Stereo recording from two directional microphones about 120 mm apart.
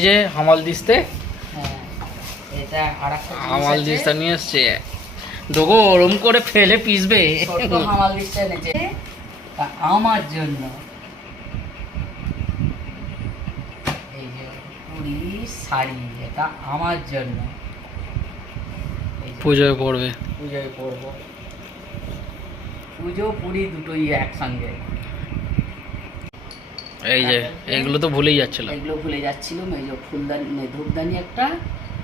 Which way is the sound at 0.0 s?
5° left (ahead or behind).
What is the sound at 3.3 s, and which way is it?
Speech, 5° left (ahead or behind).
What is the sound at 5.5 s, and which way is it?
Speech, 20° right (ahead or behind).